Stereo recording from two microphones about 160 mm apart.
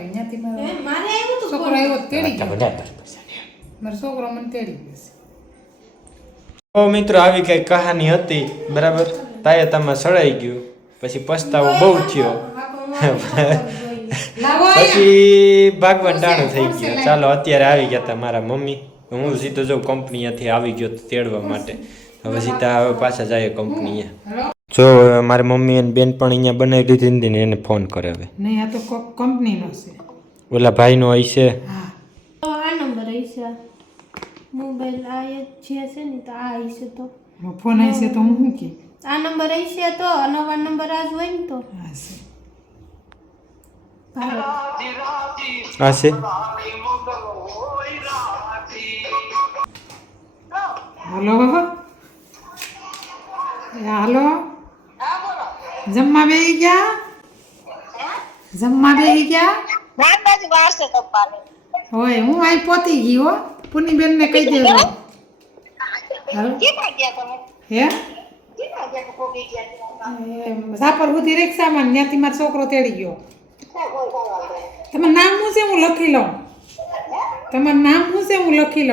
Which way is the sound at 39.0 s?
15° right (ahead or behind).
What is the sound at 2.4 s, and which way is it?
Speech, 30° left (ahead or behind).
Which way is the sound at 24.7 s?
15° left (ahead or behind).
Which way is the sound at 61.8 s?
5° left (ahead or behind).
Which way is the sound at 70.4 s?
5° left (ahead or behind).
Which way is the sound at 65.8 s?
25° left (ahead or behind).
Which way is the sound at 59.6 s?
50° left (ahead or behind).